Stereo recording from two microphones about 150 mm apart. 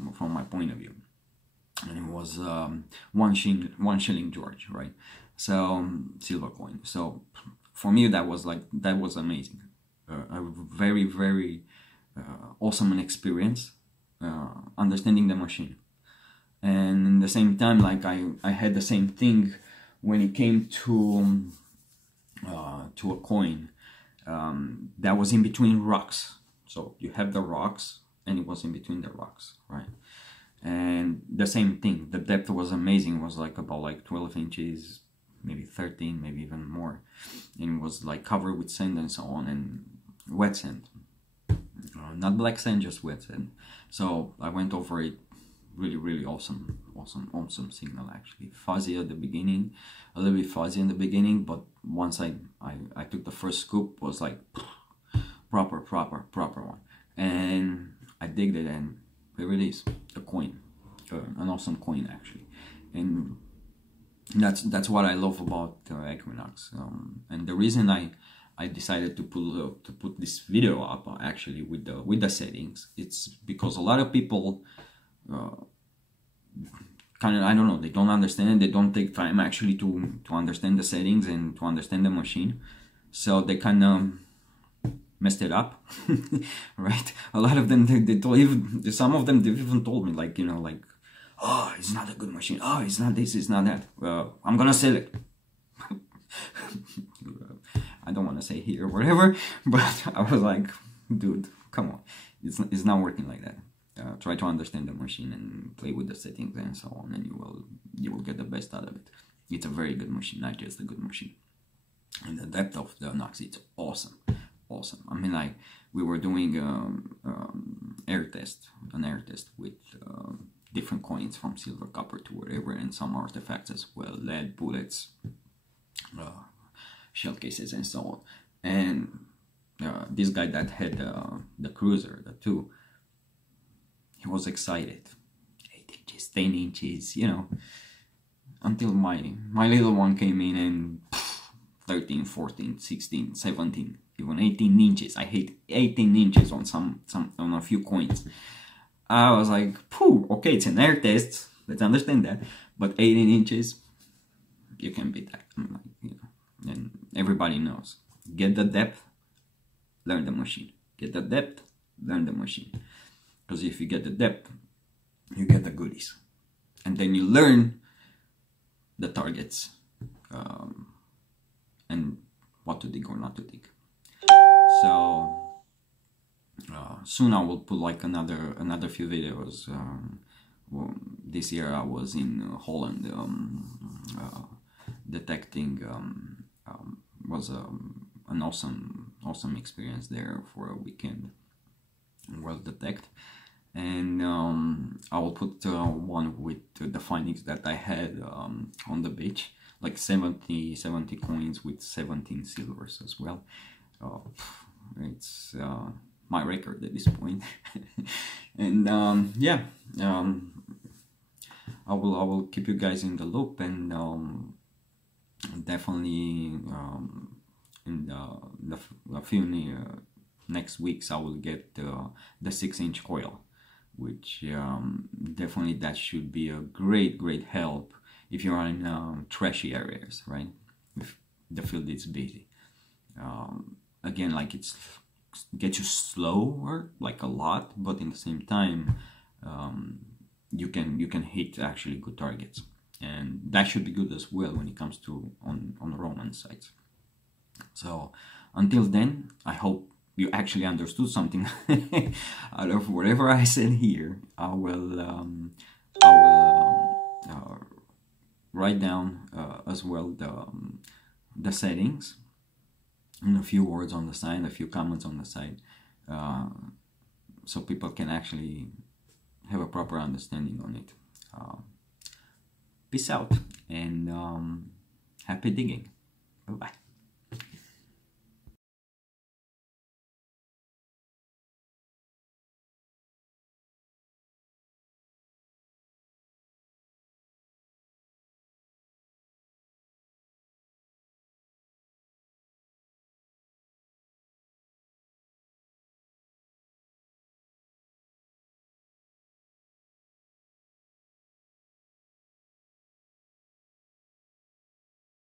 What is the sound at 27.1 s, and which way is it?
Speech, 5° left (ahead or behind).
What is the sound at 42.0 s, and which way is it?
Speech, centre (ahead or behind).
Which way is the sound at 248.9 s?
5° left (ahead or behind).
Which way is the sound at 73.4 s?
5° left (ahead or behind).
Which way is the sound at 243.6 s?
35° right (ahead or behind).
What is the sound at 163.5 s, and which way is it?
Speech, 5° left (ahead or behind).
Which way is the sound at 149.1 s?
5° left (ahead or behind).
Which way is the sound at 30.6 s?
10° left (ahead or behind).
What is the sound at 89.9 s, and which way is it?
Speech, centre (ahead or behind).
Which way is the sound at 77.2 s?
5° left (ahead or behind).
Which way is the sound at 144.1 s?
5° left (ahead or behind).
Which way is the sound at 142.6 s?
35° right (ahead or behind).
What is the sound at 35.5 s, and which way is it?
Speech, 5° left (ahead or behind).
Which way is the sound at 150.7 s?
5° left (ahead or behind).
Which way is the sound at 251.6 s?
5° left (ahead or behind).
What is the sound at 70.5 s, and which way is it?
Speech, 5° left (ahead or behind).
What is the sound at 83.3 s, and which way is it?
Speech, 5° left (ahead or behind).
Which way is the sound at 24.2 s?
5° left (ahead or behind).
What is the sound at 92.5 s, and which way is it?
Speech, centre (ahead or behind).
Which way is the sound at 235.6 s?
Centre (ahead or behind).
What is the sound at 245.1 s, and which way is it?
Speech, 5° left (ahead or behind).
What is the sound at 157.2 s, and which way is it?
Speech, 5° left (ahead or behind).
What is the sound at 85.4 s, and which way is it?
Speech, 5° left (ahead or behind).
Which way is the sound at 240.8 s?
5° left (ahead or behind).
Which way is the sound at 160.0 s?
Centre (ahead or behind).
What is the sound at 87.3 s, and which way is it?
Speech, centre (ahead or behind).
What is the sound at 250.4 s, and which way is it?
Speech, 40° right (ahead or behind).